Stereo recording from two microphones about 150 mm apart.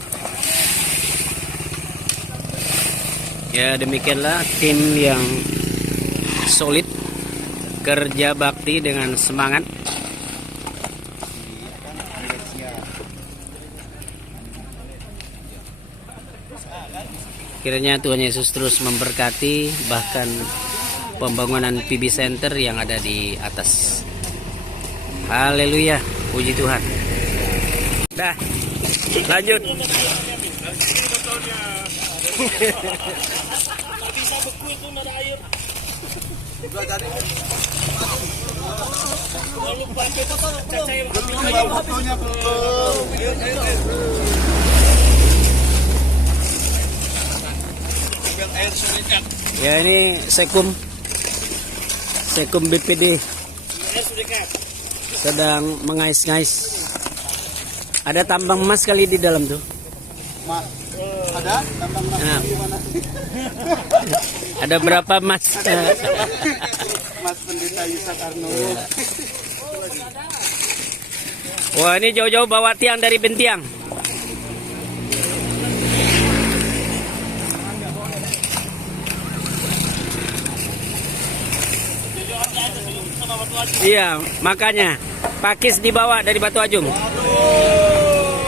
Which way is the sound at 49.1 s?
80° left.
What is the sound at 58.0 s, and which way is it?
Speech, 20° right (ahead or behind).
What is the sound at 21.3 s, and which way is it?
Speech, 5° left (ahead or behind).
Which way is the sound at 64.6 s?
10° right (ahead or behind).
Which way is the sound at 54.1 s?
70° left (ahead or behind).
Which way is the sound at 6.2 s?
Centre (ahead or behind).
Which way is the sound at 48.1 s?
65° left (ahead or behind).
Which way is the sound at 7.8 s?
5° left (ahead or behind).